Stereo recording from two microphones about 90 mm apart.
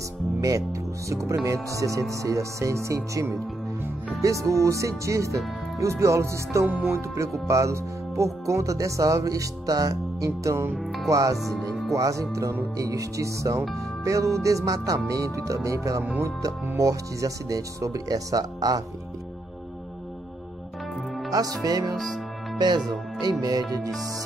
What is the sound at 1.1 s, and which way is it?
Speech, 35° right (ahead or behind).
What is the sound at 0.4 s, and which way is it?
Music, 35° right (ahead or behind).